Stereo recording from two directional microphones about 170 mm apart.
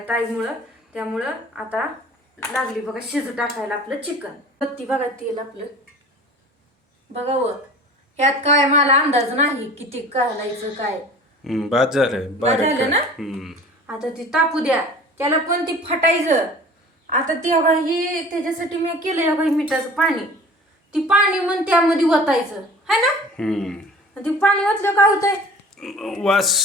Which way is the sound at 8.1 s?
40° right (ahead or behind).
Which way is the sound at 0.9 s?
5° right (ahead or behind).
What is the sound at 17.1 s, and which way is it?
A woman's voice, 50° right (ahead or behind).